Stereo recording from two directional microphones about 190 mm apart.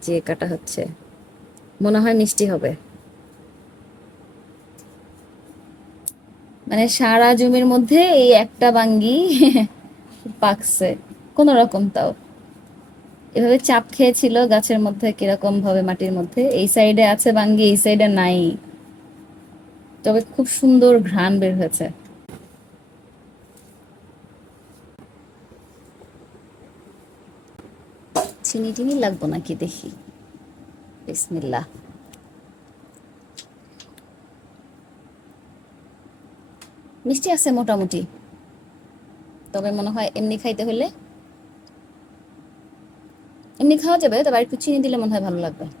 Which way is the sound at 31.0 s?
5° right (ahead or behind).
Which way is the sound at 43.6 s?
5° right (ahead or behind).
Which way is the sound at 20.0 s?
5° right (ahead or behind).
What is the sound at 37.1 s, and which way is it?
A woman's voice, 5° right (ahead or behind).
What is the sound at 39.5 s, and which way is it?
A woman's voice, 5° right (ahead or behind).